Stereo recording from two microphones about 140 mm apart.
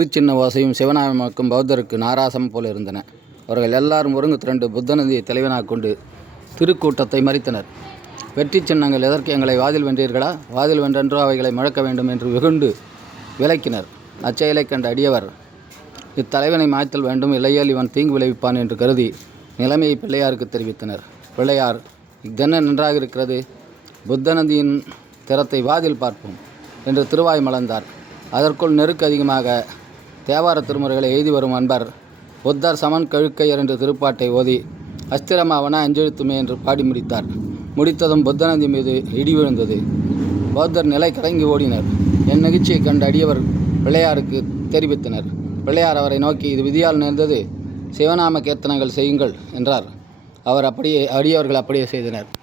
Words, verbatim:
சின்ன ஓசையும் சிவநாமக்கும் பௌத்தருக்கு நாராசம் போல இருந்தன. அவர்கள் எல்லாரும் ஒருங்கு திரண்டு புத்தநந்தியை தலைவனாக கொண்டு திருக்கூட்டத்தை மறித்தனர். வெற்றி சின்னங்கள் எதற்கு எங்களை வாதில் வென்றீர்களா? வாதில் வென்றென்றோ அவைகளை முழக்க வேண்டும் என்று வெகுண்டு விளக்கினர். அச்செயலை கண்ட அடியவர் இத்தலைவனை மாய்த்தல் வேண்டும், இல்லையேல் இவன் தீங்கு விளைவிப்பான் என்று கருதி நிலைமையை பிள்ளையாருக்கு தெரிவித்தனர். பிள்ளையார், இத்தென்ன நன்றாக இருக்கிறது, புத்தநந்தியின் திறத்தை வாதில் பார்ப்போம் என்று திருவாய் மலர்ந்தார். அதற்குள் நெருக்கு அதிகமாக தேவார திருமுறைகளை எழுதி வரும் அன்பர் புத்தர் சமன் கழுக்கையர் என்ற திருப்பாட்டை ஓதி அஸ்திரமாவன அஞ்செழுத்துமே என்று பாடி முடித்தார். முடித்ததும் புத்தநந்தி மீது இடி விழுந்தது. பௌத்தர் நிலை கலங்கி ஓடினர். என் நிகழ்ச்சியை கண்ட அடியவர் பிள்ளையாருக்கு தெரிவித்தனர். பிள்ளையார் அவரை நோக்கி, இது விதியால் நேர்ந்தது, சிவநாம கீர்த்தனங்கள் செய்யுங்கள் என்றார். அவர் அப்படியே அடியவர்கள் அப்படியே செய்தனர்.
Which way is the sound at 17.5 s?
20° right (ahead or behind).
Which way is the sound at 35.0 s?
25° right (ahead or behind).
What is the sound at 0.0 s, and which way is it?
Speech, 25° right (ahead or behind).